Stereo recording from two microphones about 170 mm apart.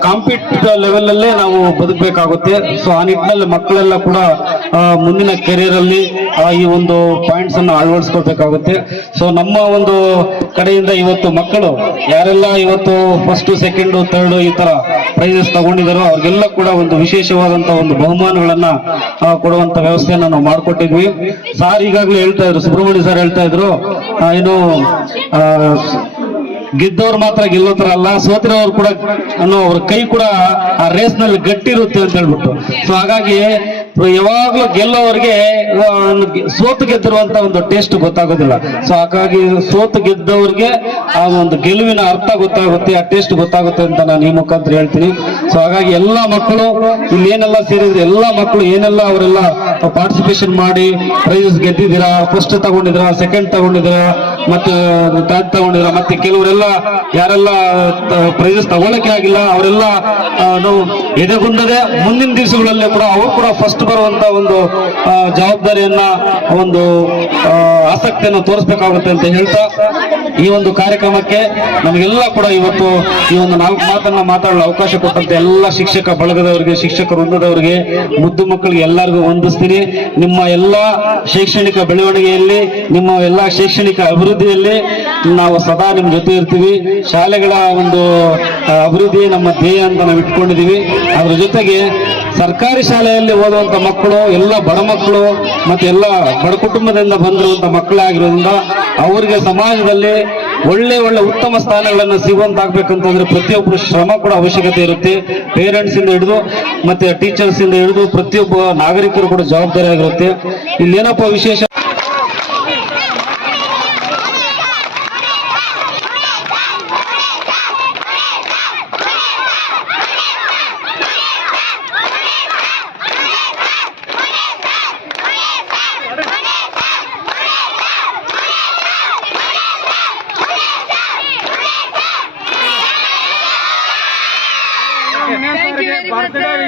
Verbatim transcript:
Competitive level ಅಲ್ಲೇ ನಾವು ಬದುಕಬೇಕಾಗುತ್ತೆ. So ಆ ನಿಟ್ಟಿನಲ್ಲಿ ಮಕ್ಕಳೆಲ್ಲ ಕೂಡ ಮುಂದಿನ ಕೆರಿಯರ್ ಅಲ್ಲಿ ಈ ಒಂದು ಪಾಯಿಂಟ್ಸ್ ಅನ್ನು ಅಳವಡಿಸ್ಕೋಬೇಕಾಗುತ್ತೆ. ಸೊ ನಮ್ಮ ಒಂದು ಕಡೆಯಿಂದ ಇವತ್ತು ಮಕ್ಕಳು ಯಾರೆಲ್ಲ ಇವತ್ತು ಫಸ್ಟ್ ಸೆಕೆಂಡ್ ಥರ್ಡ್ ಈ ತರ ಪ್ರೈಸಸ್ ತಗೊಂಡಿದ್ದಾರೋ ಅವ್ರಿಗೆಲ್ಲ ಕೂಡ ಒಂದು ವಿಶೇಷವಾದಂತಹ ಒಂದು ಬಹುಮಾನಗಳನ್ನ ಕೊಡುವಂತ ವ್ಯವಸ್ಥೆಯನ್ನ ನಾವು ಮಾಡಿಕೊಟ್ಟಿದ್ವಿ. ಸಾರ್ ಈಗಾಗಲೇ ಹೇಳ್ತಾ ಇದ್ರು, ಸುಬ್ರಹ್ಮಣ್ಯ ಸರ್ ಹೇಳ್ತಾ ಇದ್ರು, ಏನು ಗೆದ್ದವ್ರು ಮಾತ್ರ ಗೆಲ್ಲೋ ತರ ಅಲ್ಲ, ಸೋತಿರೋರು ಕೂಡ ಅನ್ನೋ ಅವ್ರ ಕೈ ಕೂಡ ಆ ರೇಸ್ ನಲ್ಲಿ ಗಟ್ಟಿರುತ್ತೆ ಅಂತ ಹೇಳ್ಬಿಟ್ಟು. ಸೊ ಹಾಗಾಗಿ ಯಾವಾಗ್ಲೂ ಗೆಲ್ಲೋವರಿಗೆ ಸೋತು ಗೆದ್ದಿರುವಂತ ಒಂದು ಟೇಸ್ಟ್ ಗೊತ್ತಾಗೋದಿಲ್ಲ. ಸೊ ಹಾಗಾಗಿ ಸೋತು ಗೆದ್ದವ್ರಿಗೆ ಆ ಒಂದು ಗೆಲುವಿನ ಅರ್ಥ ಗೊತ್ತಾಗುತ್ತೆ, ಆ ಟೇಸ್ಟ್ ಗೊತ್ತಾಗುತ್ತೆ ಅಂತ ನಾನು ಈ ಮುಖಾಂತರ ಹೇಳ್ತೀನಿ. ಸೊ ಹಾಗಾಗಿ ಎಲ್ಲಾ ಮಕ್ಕಳು ಇಲ್ಲಿ ಏನೆಲ್ಲ ಸೇರಿದ್ರೆ ಎಲ್ಲಾ ಮಕ್ಕಳು ಏನೆಲ್ಲ ಅವರೆಲ್ಲ ಪಾರ್ಟಿಸಿಪೇಷನ್ ಮಾಡಿ ಪ್ರೈಸಸ್ ಗೆದ್ದಿದ್ದೀರಾ, ಫಸ್ಟ್ ತಗೊಂಡಿದ್ರ, ಸೆಕೆಂಡ್ ತಗೊಂಡಿದ್ರ, ಮತ್ತೆ ಥರ್ಡ್ ತಗೊಂಡಿದ್ರ, ಮತ್ತೆ ಕೆಲವರೆಲ್ಲ ಯಾರೆಲ್ಲ ಪ್ರೈಸಸ್ ತಗೊಳಕ್ಕೆ ಆಗಿಲ್ಲ ಅವರೆಲ್ಲ ನಾವು ಎದೆಗುಂದದೆ ಮುಂದಿನ ದಿವಸಗಳಲ್ಲಿ ಕೂಡ ಅವರು ಕೂಡ ಫಸ್ಟ್ ಬರುವಂತ ಒಂದು ಜವಾಬ್ದಾರಿಯನ್ನ ಒಂದು ಆಸಕ್ತಿಯನ್ನು ತೋರಿಸಬೇಕಾಗುತ್ತೆ ಅಂತ ಹೇಳ್ತಾ ಈ ಒಂದು ಕಾರ್ಯಕ್ರಮಕ್ಕೆ ನಮಗೆಲ್ಲ ಕೂಡ ಇವತ್ತು ಈ ಒಂದು ನಾಲ್ಕು ಮಾತನ್ನ ಮಾತಾಡಲು ಅವಕಾಶ ಕೊಟ್ಟಂತೆ ಎಲ್ಲ ಶಿಕ್ಷಕ ಬಳಗದವರಿಗೆ, ಶಿಕ್ಷಕ ವೃಂದದವರಿಗೆ, ಮುದ್ದು ಮಕ್ಕಳಿಗೆ ಎಲ್ಲರಿಗೂ ವಂದಿಸ್ತೀನಿ. ನಿಮ್ಮ ಎಲ್ಲಾ ಶೈಕ್ಷಣಿಕ ಬೆಳವಣಿಗೆಯಲ್ಲಿ, ನಿಮ್ಮ ಎಲ್ಲಾ ಶೈಕ್ಷಣಿಕ ಅಭಿವೃದ್ಧಿಯಲ್ಲಿ ನಾವು ಸದಾ ನಿಮ್ ಜೊತೆ ಇರ್ತೀವಿ. ಶಾಲೆಗಳ ಒಂದು ಅಭಿವೃದ್ಧಿ ನಮ್ಮ ಧ್ಯೇಯ ಅಂತ ನಾವು ಇಟ್ಕೊಂಡಿದೀವಿ. ಅದ್ರ ಜೊತೆಗೆ ಸರ್ಕಾರಿ ಶಾಲೆಯಲ್ಲಿ ಓದುವಂತ ಮಕ್ಕಳು ಎಲ್ಲ ಬಡ ಮಕ್ಕಳು ಮತ್ತೆ ಎಲ್ಲ ಬಡ ಕುಟುಂಬದಿಂದ ಬಂದಿರುವಂತ ಮಕ್ಕಳಾಗಿರೋದ್ರಿಂದ ಅವರಿಗೆ ಸಮಾಜದಲ್ಲಿ ಒಳ್ಳೆ ಒಳ್ಳೆ ಉತ್ತಮ ಸ್ಥಾನಗಳನ್ನು ಸಿಗುವಂತಾಗ್ಬೇಕಂತಂದ್ರೆ ಪ್ರತಿಯೊಬ್ಬರು ಶ್ರಮ ಕೂಡ ಅವಶ್ಯಕತೆ ಇರುತ್ತೆ. ಪೇರೆಂಟ್ಸ್ ಇಂದ ಹಿಡಿದು ಮತ್ತೆ ಟೀಚರ್ಸ್ ಇಂದ ಹಿಡಿದು ಪ್ರತಿಯೊಬ್ಬ ನಾಗರಿಕರು ಕೂಡ ಜವಾಬ್ದಾರಿ ಆಗಿರುತ್ತೆ. ಇಲ್ಲೇನಪ್ಪ ವಿಶೇಷ Thank you very much.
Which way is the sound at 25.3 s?
30° right (ahead or behind).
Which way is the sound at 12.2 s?
35° right (ahead or behind).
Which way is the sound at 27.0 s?
30° right (ahead or behind).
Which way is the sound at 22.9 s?
35° right (ahead or behind).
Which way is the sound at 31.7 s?
35° right (ahead or behind).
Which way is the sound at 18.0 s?
35° right (ahead or behind).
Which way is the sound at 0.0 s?
35° right (ahead or behind).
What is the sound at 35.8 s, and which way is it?
A man's voice, 30° right (ahead or behind).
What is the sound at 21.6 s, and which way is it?
A man's voice, 35° right (ahead or behind).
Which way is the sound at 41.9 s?
35° right (ahead or behind).